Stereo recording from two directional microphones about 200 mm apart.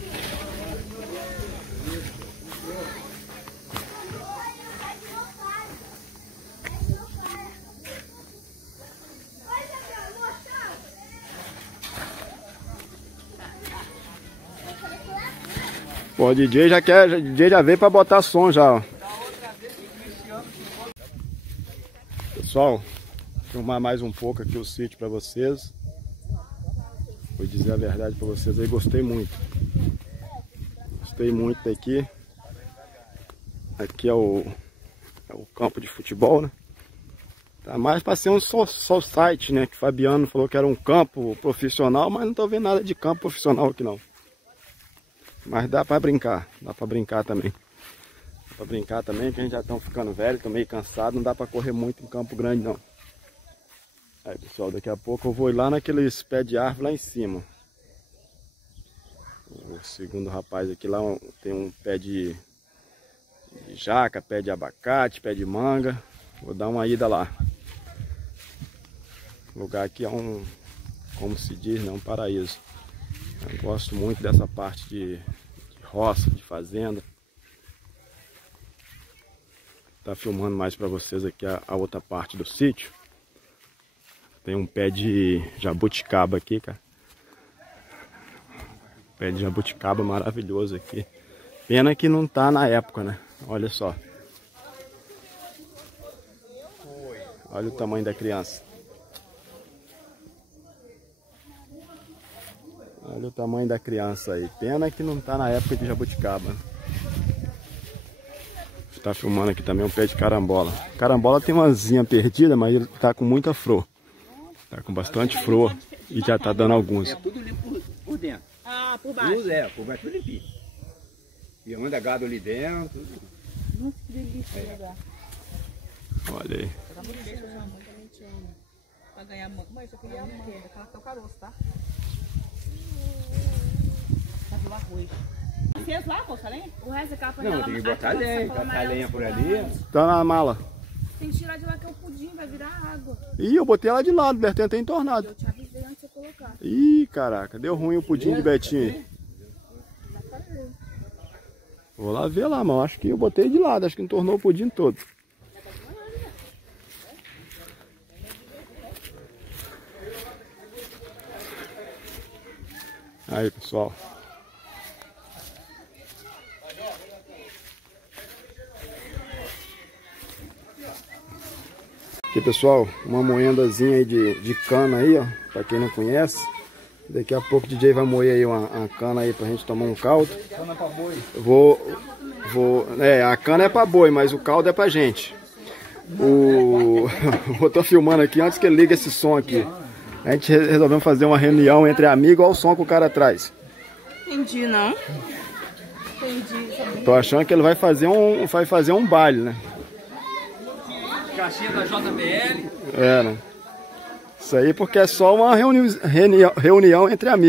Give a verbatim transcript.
Pô, o D J já quer, o D J já veio pra botar som já, ó. Pessoal, filmar mais um pouco aqui o sítio pra vocês. Vou dizer a verdade pra vocês aí, gostei muito. Gostei muito daqui. Aqui é o, é o campo de futebol, né? Tá mais pra ser um society, né? Que o Fabiano falou que era um campo profissional, mas não tô vendo nada de campo profissional aqui não. Mas dá pra brincar, dá pra brincar também. Dá pra brincar também, que a gente já tá ficando velho, tô meio cansado, não dá pra correr muito em campo grande não. Aí pessoal, daqui a pouco eu vou ir lá naqueles pés de árvore lá em cima. O segundo rapaz aqui lá tem um pé de, de jaca, pé de abacate, pé de manga. Vou dar uma ida lá. O lugar aqui é um, como se diz, né, um paraíso. Eu gosto muito dessa parte de, de roça, de fazenda. Tá filmando mais para vocês aqui a, a outra parte do sítio. Tem um pé de jabuticaba aqui, cara. Pé de jabuticaba maravilhoso aqui. Pena que não tá na época, né? Olha só. Olha o tamanho da criança. Olha o tamanho da criança aí. Pena que não tá na época de jabuticaba. Está filmando aqui também um pé de carambola. Carambola tem uma asinha perdida, mas ele tá com muita flor. Tá com bastante flor e já tá dando alguns. É tudo limpo por, por dentro. Ah, por baixo. Tudo é, por baixo tudo limpinho. E anda gado ali dentro. Tudo. Nossa, que delícia é. Lugar. Olha aí. Pra ganhar manga. Mas isso aqui é manga. Aquela que tá o caroço, tá? O arroz. Vocês lá, poxa, lenha? O resto da capa não, tem que botar lenha, botar lenha por ali. Tá na mala. Tem que tirar de lá que é o pudim, vai virar água. Ih, eu botei ela de lado, o Bertinho até entornado. Eu te avisei antes de você colocar. Ih, caraca, deu ruim o pudim de Betinho. Vou lá ver lá, mas acho que eu botei de lado, acho que entornou o pudim todo. Aí, pessoal. Aqui, pessoal, uma moendazinha aí de, de cana aí, ó, pra quem não conhece. Daqui a pouco o D J vai moer aí uma, uma cana aí pra gente tomar um caldo. Cana pra boi. Vou, vou, é, a cana é pra boi, mas o caldo é pra gente. O, eu tô filmando aqui antes que ele ligue esse som aqui. A gente resolveu fazer uma reunião entre amigos, olha o som que o cara traz. Entendi, não. Entendi. Tô achando que ele vai fazer um, vai fazer um baile, né? Caixinha da J B L. É, né? Isso aí porque é só uma reuni reunião, reunião entre amigos.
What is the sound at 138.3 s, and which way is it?
Speech, 45° right (ahead or behind).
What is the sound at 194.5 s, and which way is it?
Speech, 40° left (ahead or behind).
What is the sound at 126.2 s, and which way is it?
Speech, 5° right (ahead or behind).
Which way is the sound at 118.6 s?
25° right (ahead or behind).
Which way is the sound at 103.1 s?
25° right (ahead or behind).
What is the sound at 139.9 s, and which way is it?
Speech, 5° right (ahead or behind).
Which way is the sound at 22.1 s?
5° left (ahead or behind).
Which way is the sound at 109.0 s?
Centre (ahead or behind).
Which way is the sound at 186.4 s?
5° left (ahead or behind).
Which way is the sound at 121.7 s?
50° right (ahead or behind).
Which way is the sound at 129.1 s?
60° left (ahead or behind).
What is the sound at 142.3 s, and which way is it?
Speech, 45° right (ahead or behind).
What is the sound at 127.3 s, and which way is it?
Speech, 55° left (ahead or behind).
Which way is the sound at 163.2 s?
Centre (ahead or behind).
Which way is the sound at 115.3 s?
10° left (ahead or behind).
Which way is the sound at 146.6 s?
Centre (ahead or behind).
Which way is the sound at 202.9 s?
Centre (ahead or behind).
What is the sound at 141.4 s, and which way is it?
Speech, 60° right (ahead or behind).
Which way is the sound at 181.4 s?
Centre (ahead or behind).